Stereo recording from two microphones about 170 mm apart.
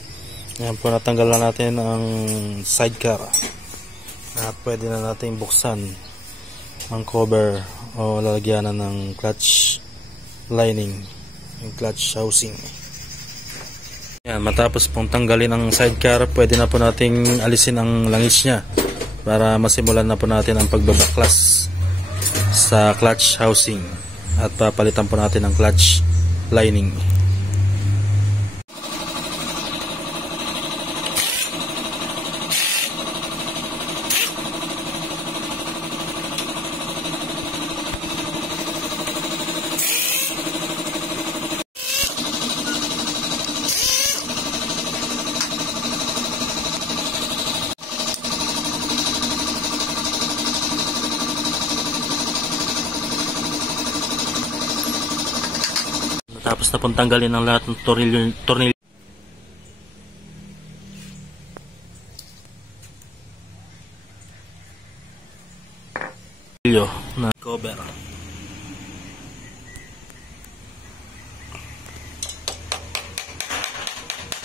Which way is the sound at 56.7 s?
5° right (ahead or behind).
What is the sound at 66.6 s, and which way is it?
Speech, 5° left (ahead or behind).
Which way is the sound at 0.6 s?
Centre (ahead or behind).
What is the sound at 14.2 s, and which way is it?
Mantra, centre (ahead or behind).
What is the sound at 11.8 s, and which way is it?
Mantra, centre (ahead or behind).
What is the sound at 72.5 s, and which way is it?
Typewriter, 20° right (ahead or behind).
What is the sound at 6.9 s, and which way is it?
Mantra, centre (ahead or behind).